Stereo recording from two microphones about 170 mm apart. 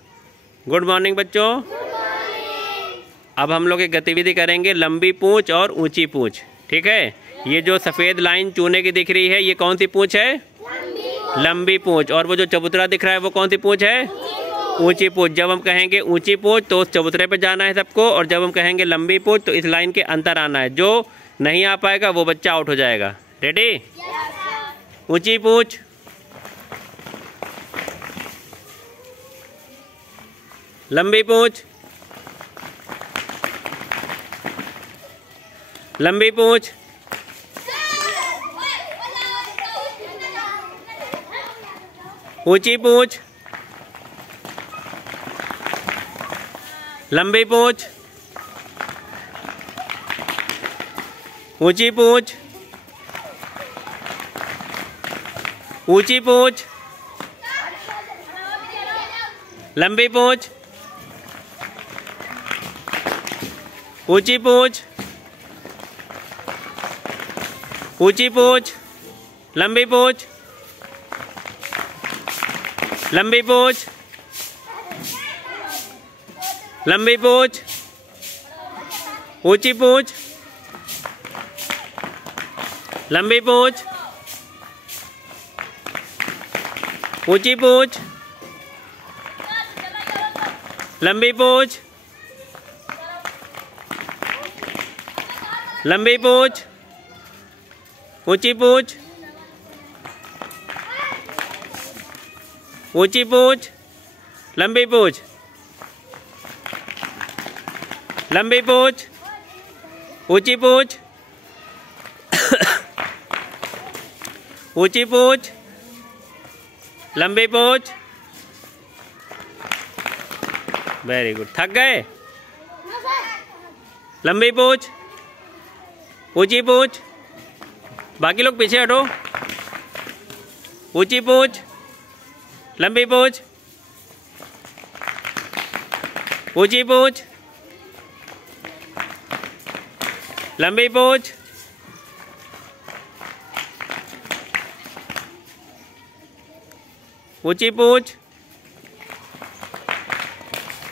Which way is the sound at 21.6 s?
5° right (ahead or behind).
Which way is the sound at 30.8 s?
5° left (ahead or behind).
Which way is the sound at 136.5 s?
5° right (ahead or behind).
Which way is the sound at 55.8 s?
5° right (ahead or behind).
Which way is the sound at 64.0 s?
5° right (ahead or behind).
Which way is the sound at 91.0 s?
Centre (ahead or behind).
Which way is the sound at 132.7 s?
5° right (ahead or behind).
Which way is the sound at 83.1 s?
Centre (ahead or behind).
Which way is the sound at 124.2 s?
Centre (ahead or behind).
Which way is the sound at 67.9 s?
5° right (ahead or behind).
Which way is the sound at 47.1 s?
5° right (ahead or behind).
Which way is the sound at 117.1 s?
5° right (ahead or behind).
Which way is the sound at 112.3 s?
Centre (ahead or behind).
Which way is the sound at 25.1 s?
Centre (ahead or behind).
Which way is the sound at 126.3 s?
Centre (ahead or behind).